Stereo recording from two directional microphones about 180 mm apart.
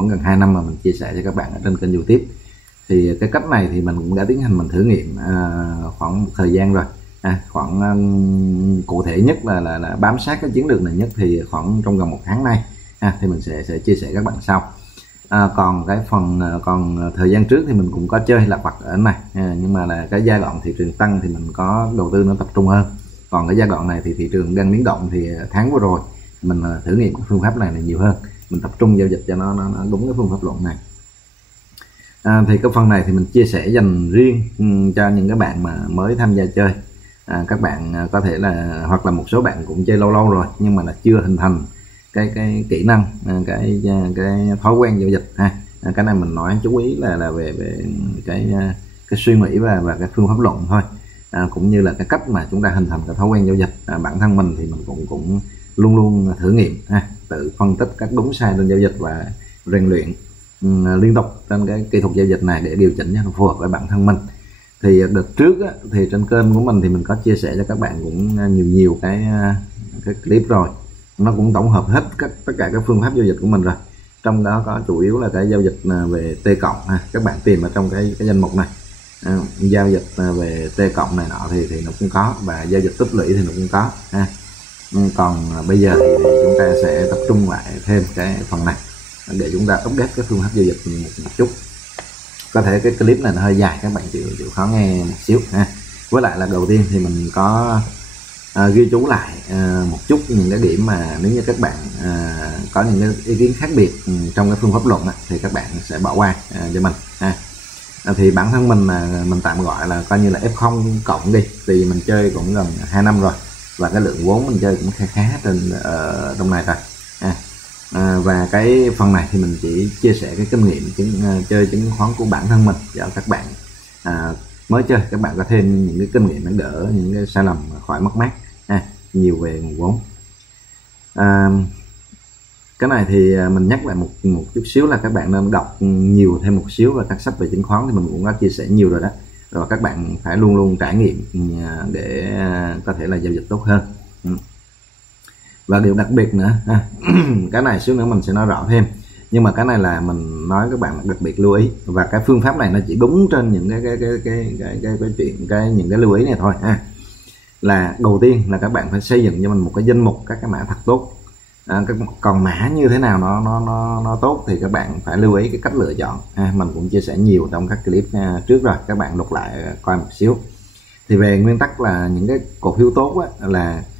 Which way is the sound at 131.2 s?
Centre (ahead or behind).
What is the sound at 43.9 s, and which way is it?
Speech, 10° right (ahead or behind).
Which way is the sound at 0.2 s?
10° right (ahead or behind).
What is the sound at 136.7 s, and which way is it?
Speech, 10° right (ahead or behind).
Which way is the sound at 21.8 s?
10° right (ahead or behind).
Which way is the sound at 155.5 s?
10° right (ahead or behind).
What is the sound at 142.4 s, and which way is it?
Speech, 5° right (ahead or behind).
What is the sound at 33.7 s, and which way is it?
Speech, 10° right (ahead or behind).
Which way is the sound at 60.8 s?
10° right (ahead or behind).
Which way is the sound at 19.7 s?
10° right (ahead or behind).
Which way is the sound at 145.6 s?
15° right (ahead or behind).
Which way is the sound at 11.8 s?
15° right (ahead or behind).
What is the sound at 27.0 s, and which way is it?
Speech, 15° right (ahead or behind).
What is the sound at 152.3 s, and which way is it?
Speech, 10° right (ahead or behind).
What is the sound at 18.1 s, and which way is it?
Speech, 10° right (ahead or behind).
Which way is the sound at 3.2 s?
10° right (ahead or behind).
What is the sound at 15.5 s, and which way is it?
Speech, 15° right (ahead or behind).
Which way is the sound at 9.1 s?
15° right (ahead or behind).